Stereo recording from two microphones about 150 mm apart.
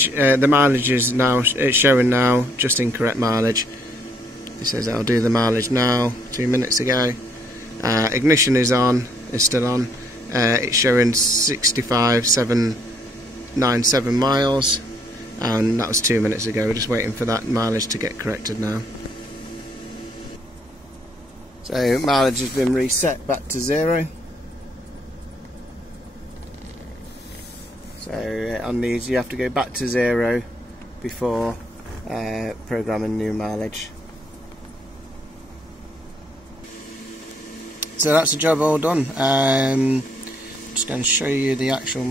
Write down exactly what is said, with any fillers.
Uh, the mileage is now it's showing now just incorrect mileage. It says I'll do the mileage now. Two minutes ago. Uh, ignition is on. Is still on. Uh, it's showing sixty-five seven ninety-seven miles, and that was two minutes ago. We're just waiting for that mileage to get corrected now. So mileage has been reset back to zero. So on these you have to go back to zero before uh, programming new mileage. So that's the job all done. Um, just going to show you the actual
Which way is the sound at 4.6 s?
25° right (ahead or behind).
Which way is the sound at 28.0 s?
Centre (ahead or behind).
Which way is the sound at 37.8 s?
10° right (ahead or behind).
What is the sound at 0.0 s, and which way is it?
Speech, 15° right (ahead or behind).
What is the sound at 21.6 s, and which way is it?
Speech, centre (ahead or behind).